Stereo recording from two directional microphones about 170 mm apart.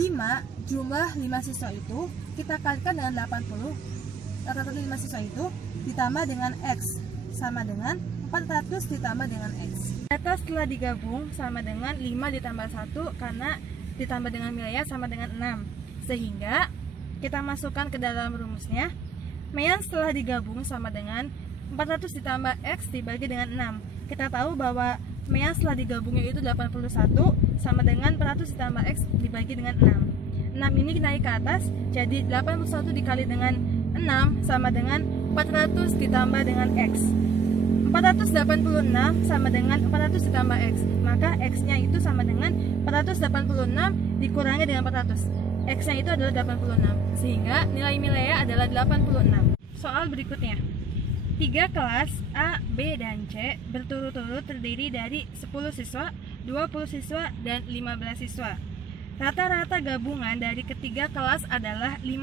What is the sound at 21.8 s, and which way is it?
Speech, 20° left (ahead or behind).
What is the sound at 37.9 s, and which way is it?
Speech, 20° left (ahead or behind).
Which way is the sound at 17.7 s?
20° left (ahead or behind).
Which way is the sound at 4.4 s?
20° left (ahead or behind).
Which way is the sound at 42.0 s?
15° left (ahead or behind).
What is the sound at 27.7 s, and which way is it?
Speech, 20° left (ahead or behind).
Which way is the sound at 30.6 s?
20° left (ahead or behind).